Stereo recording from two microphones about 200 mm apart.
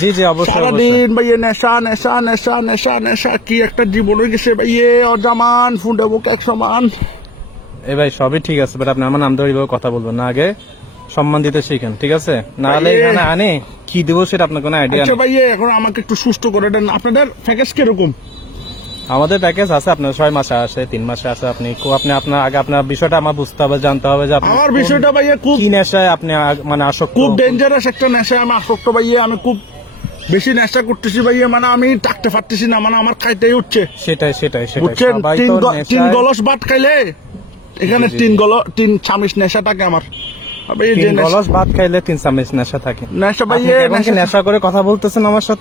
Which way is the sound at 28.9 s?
20° left (ahead or behind).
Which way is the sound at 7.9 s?
10° left (ahead or behind).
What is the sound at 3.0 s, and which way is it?
A man's voice, 45° left (ahead or behind).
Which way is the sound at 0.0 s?
15° left (ahead or behind).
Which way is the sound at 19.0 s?
15° left (ahead or behind).